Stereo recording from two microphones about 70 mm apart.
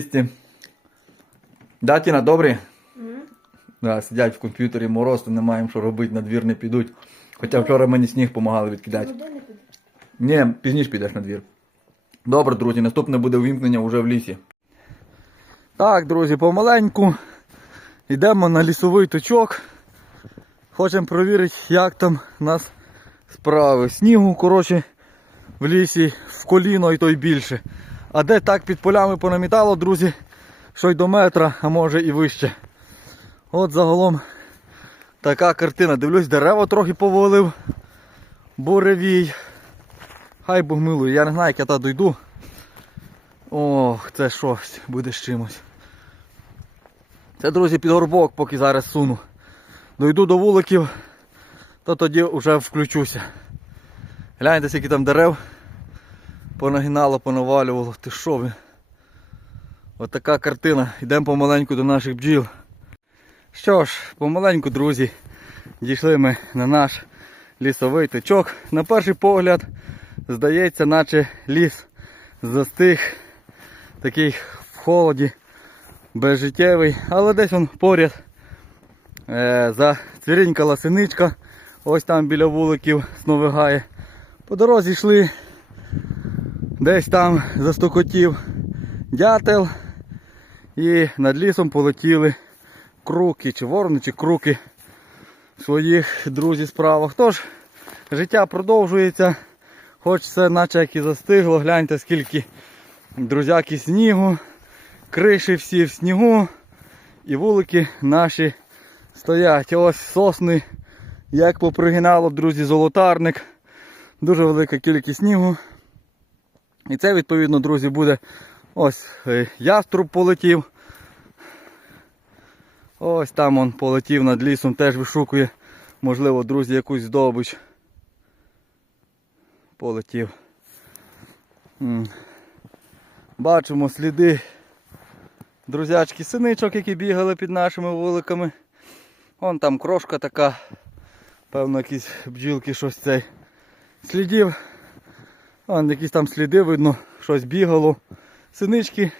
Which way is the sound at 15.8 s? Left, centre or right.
Right.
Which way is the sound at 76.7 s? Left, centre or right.
Right.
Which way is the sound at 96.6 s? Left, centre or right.
Right.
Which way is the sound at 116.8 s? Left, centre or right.
Right.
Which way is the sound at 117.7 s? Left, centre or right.
Right.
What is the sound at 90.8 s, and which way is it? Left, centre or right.
Speech, right.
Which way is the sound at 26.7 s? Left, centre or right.
Right.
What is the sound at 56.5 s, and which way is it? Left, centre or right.
Speech, centre.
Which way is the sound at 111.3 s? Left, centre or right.
Right.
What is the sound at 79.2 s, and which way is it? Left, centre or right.
Speech, right.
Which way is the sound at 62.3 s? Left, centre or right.
Centre.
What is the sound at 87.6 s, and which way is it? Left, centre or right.
Speech, right.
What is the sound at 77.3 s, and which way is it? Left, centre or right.
Speech, right.